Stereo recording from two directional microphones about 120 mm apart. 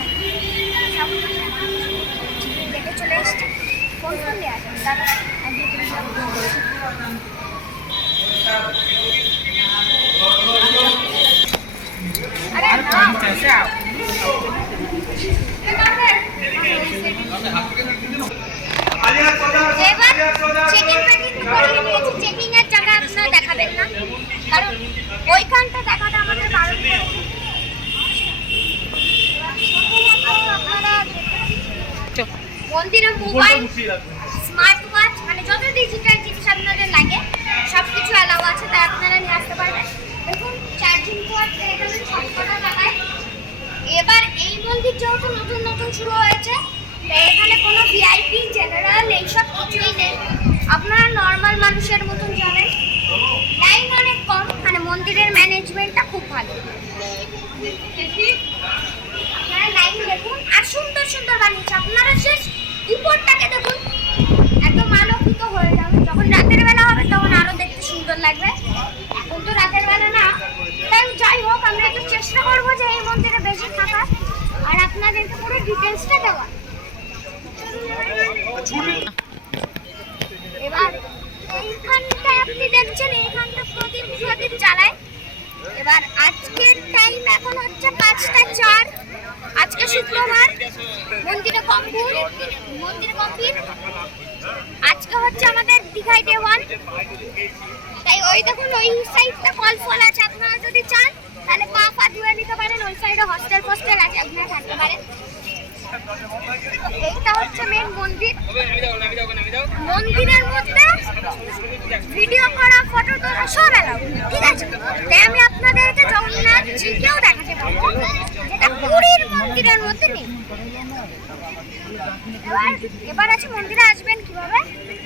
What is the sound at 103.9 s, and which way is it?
Speech, 55° left (ahead or behind).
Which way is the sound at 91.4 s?
50° left (ahead or behind).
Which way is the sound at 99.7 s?
25° right (ahead or behind).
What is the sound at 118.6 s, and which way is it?
Speech, 20° left (ahead or behind).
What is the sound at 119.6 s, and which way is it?
Speech, 35° left (ahead or behind).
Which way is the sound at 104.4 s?
50° left (ahead or behind).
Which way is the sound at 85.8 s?
30° left (ahead or behind).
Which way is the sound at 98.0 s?
35° left (ahead or behind).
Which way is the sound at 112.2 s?
5° left (ahead or behind).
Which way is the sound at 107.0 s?
Centre (ahead or behind).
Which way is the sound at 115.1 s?
10° left (ahead or behind).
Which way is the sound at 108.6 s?
25° right (ahead or behind).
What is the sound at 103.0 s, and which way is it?
Speech, 30° left (ahead or behind).